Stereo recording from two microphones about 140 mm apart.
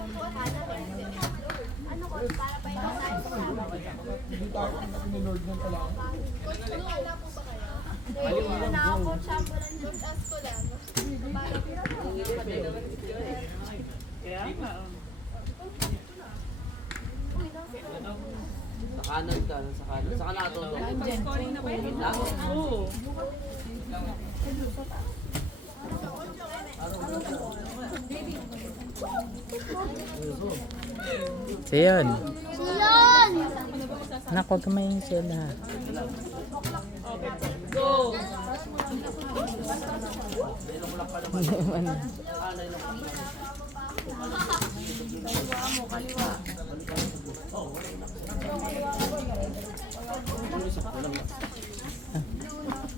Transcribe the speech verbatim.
Sa kanan ka, sa kanan. Sa kanan ito. Scoring na ba yun? Oo. Siyon. Siyon! Anak, huwag ka maingin siya na. Go! Kaliwa mo, kaliwa.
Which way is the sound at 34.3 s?
25° left (ahead or behind).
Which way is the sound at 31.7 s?
25° left (ahead or behind).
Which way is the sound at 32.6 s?
30° right (ahead or behind).